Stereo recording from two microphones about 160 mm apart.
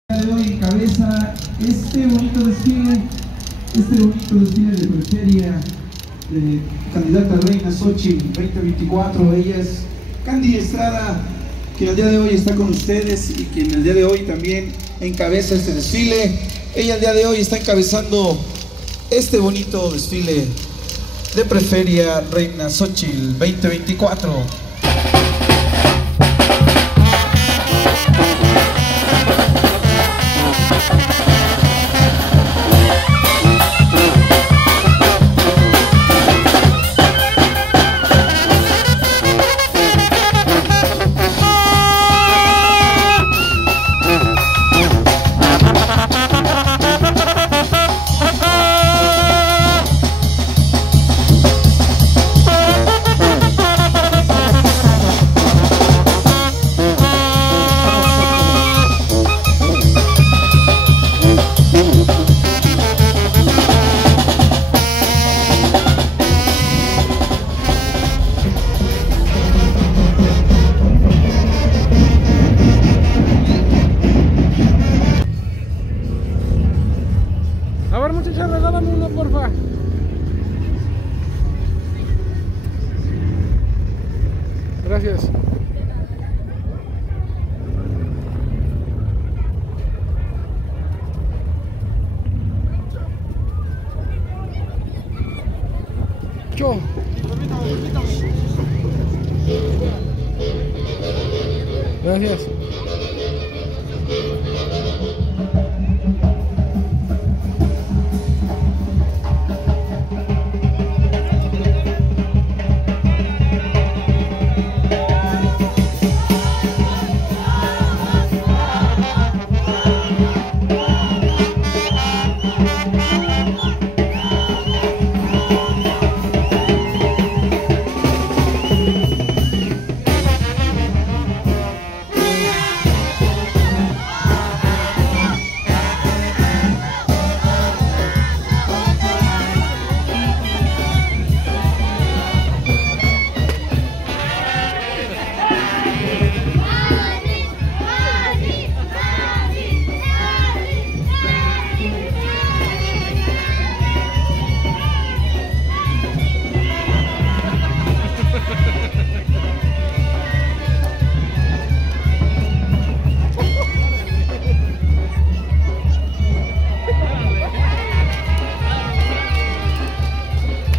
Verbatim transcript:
de hoy encabeza este bonito desfile, este bonito desfile de preferia de candidata reina Xochitl veinte veinticuatro. Ella es Candy Estrada, que el día de hoy está con ustedes y que el día de hoy también encabeza este desfile. Ella el día de hoy está encabezando este bonito desfile de preferia reina Xochitl veinte veinticuatro. A ver, muchachos, regálame uno, porfa. Gracias. Yo. Gracias.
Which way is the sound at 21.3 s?
10° left (ahead or behind).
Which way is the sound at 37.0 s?
10° right (ahead or behind).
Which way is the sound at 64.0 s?
15° right (ahead or behind).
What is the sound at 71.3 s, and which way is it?
Music, 50° left (ahead or behind).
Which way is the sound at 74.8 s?
55° left (ahead or behind).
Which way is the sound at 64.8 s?
65° right (ahead or behind).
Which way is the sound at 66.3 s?
60° right (ahead or behind).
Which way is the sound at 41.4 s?
15° right (ahead or behind).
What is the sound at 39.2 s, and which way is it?
Music, 60° right (ahead or behind).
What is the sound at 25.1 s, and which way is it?
Drum, 15° left (ahead or behind).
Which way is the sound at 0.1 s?
Centre (ahead or behind).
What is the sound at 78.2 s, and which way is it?
Vehicle, 25° left (ahead or behind).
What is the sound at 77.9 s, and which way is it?
Vehicle, 10° left (ahead or behind).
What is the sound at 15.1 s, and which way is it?
A man's voice, 5° left (ahead or behind).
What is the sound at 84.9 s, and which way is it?
Vehicle, 20° right (ahead or behind).